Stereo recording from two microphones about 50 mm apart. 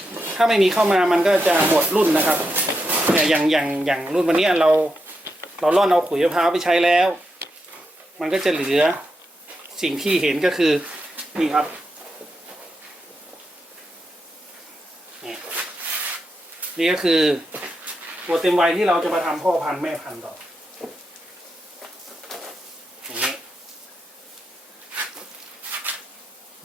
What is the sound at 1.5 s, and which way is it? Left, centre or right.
Speech, right.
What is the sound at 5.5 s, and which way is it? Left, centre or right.
Speech, centre.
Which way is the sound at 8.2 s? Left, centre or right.
Centre.